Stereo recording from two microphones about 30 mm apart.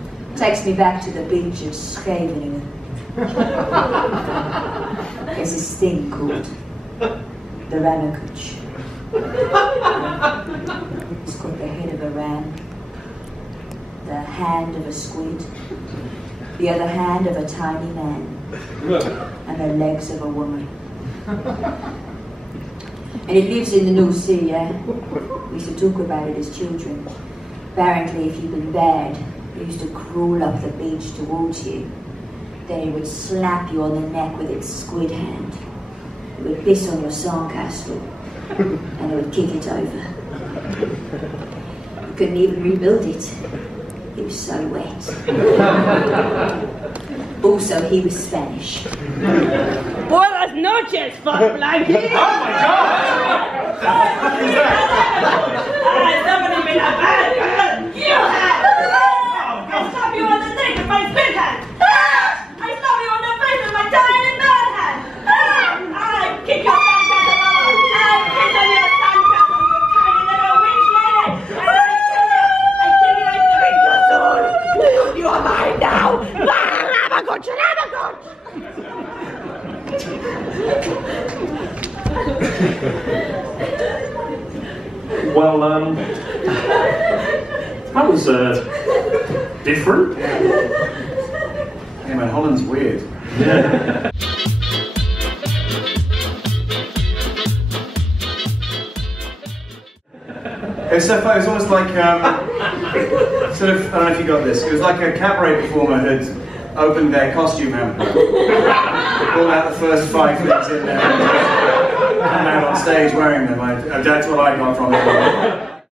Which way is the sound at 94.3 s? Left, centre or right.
Centre.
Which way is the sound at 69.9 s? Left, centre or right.
Centre.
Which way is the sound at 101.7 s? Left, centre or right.
Centre.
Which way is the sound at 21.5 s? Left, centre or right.
Centre.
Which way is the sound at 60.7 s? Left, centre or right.
Right.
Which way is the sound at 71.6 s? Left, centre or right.
Left.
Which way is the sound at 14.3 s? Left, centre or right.
Right.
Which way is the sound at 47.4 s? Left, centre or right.
Right.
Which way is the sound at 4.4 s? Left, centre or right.
Centre.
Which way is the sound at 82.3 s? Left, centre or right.
Centre.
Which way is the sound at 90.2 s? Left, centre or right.
Centre.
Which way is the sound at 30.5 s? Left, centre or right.
Right.